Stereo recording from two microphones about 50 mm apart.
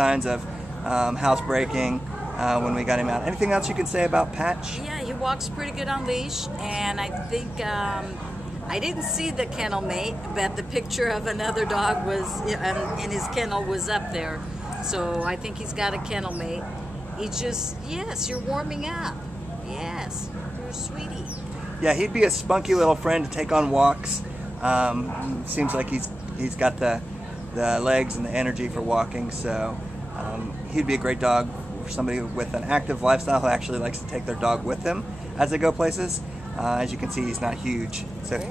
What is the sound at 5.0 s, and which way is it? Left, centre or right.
A woman's voice, centre.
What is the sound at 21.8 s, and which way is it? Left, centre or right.
Speech, centre.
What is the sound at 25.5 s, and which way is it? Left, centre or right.
Speech, right.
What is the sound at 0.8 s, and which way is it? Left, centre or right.
Speech, centre.